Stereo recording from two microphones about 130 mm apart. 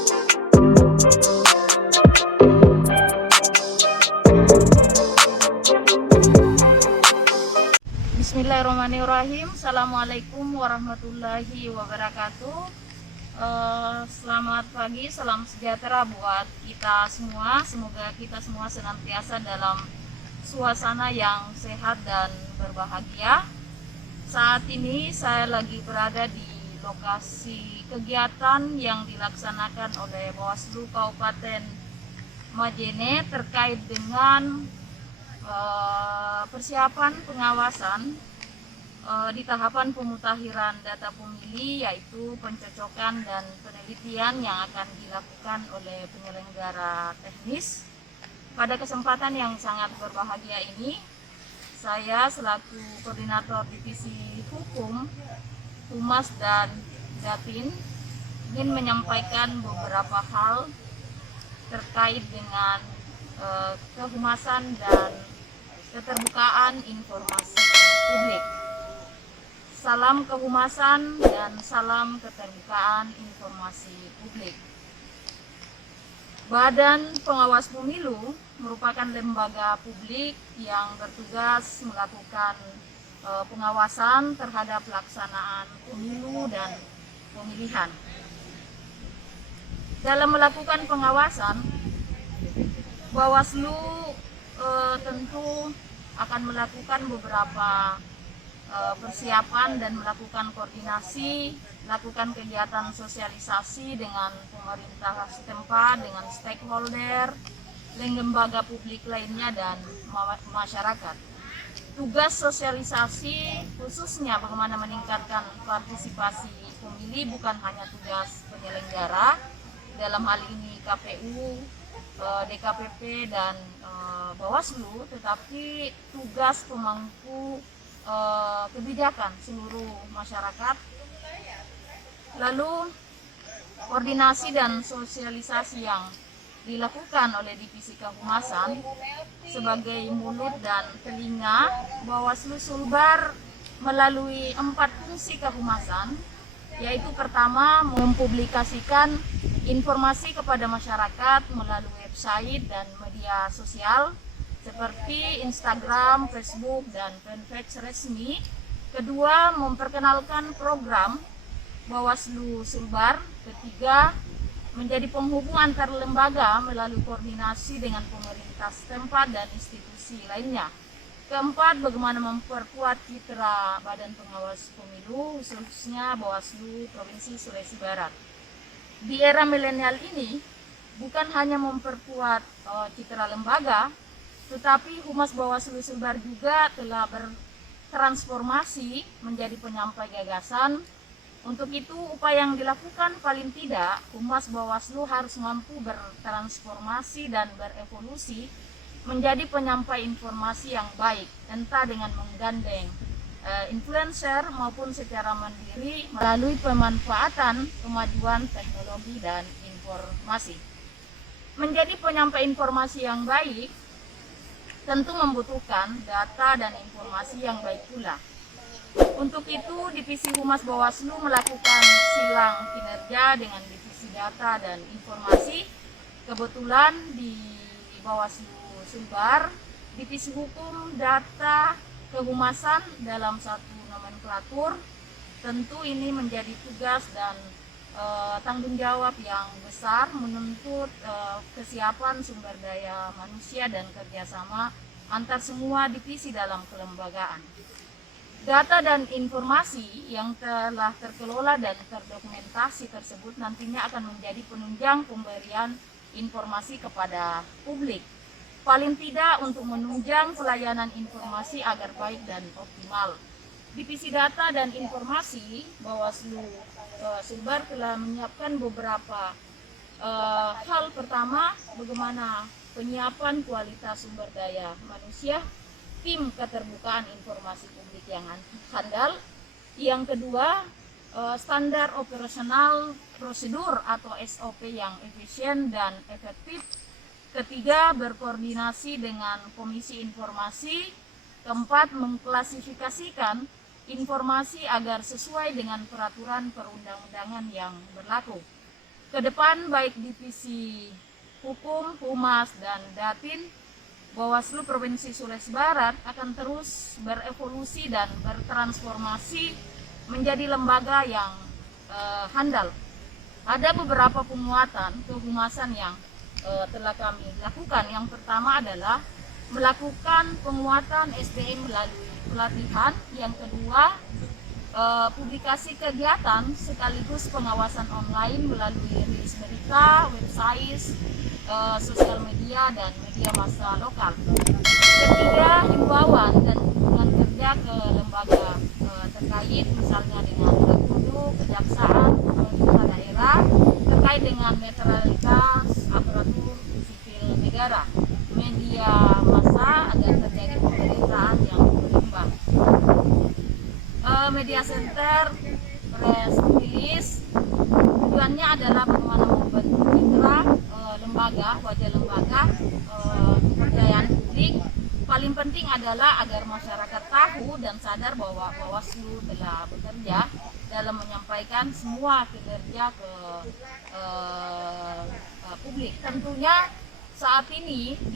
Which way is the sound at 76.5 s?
25° right (ahead or behind).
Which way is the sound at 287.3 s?
20° right (ahead or behind).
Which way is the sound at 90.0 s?
20° right (ahead or behind).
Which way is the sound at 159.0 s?
20° right (ahead or behind).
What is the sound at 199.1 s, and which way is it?
A woman's voice, 15° right (ahead or behind).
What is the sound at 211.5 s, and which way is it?
A woman's voice, 20° right (ahead or behind).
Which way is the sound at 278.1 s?
30° right (ahead or behind).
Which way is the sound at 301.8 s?
20° right (ahead or behind).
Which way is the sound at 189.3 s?
20° right (ahead or behind).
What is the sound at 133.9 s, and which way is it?
A woman's voice, 25° right (ahead or behind).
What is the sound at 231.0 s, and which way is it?
A woman's voice, 25° right (ahead or behind).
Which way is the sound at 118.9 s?
30° right (ahead or behind).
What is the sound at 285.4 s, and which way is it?
Speech, 20° right (ahead or behind).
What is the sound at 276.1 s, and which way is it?
A woman's voice, 30° right (ahead or behind).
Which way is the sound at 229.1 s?
20° right (ahead or behind).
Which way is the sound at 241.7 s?
20° right (ahead or behind).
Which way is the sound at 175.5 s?
20° right (ahead or behind).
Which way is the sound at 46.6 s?
20° right (ahead or behind).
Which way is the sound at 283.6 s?
25° right (ahead or behind).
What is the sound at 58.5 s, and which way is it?
Speech, 25° right (ahead or behind).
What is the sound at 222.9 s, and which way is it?
A woman's voice, 20° right (ahead or behind).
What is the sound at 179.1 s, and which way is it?
A woman's voice, 15° right (ahead or behind).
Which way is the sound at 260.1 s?
20° right (ahead or behind).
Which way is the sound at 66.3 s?
25° right (ahead or behind).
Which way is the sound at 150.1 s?
10° right (ahead or behind).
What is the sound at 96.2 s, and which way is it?
Speech, 20° right (ahead or behind).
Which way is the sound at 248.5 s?
20° right (ahead or behind).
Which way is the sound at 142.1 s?
25° right (ahead or behind).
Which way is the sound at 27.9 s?
20° right (ahead or behind).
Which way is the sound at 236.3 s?
20° right (ahead or behind).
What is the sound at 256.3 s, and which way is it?
Speech, 15° right (ahead or behind).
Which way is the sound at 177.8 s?
20° right (ahead or behind).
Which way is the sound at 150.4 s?
20° right (ahead or behind).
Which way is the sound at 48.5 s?
20° right (ahead or behind).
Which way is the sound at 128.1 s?
25° right (ahead or behind).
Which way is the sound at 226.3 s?
20° right (ahead or behind).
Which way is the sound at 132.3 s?
20° right (ahead or behind).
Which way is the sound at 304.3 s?
25° right (ahead or behind).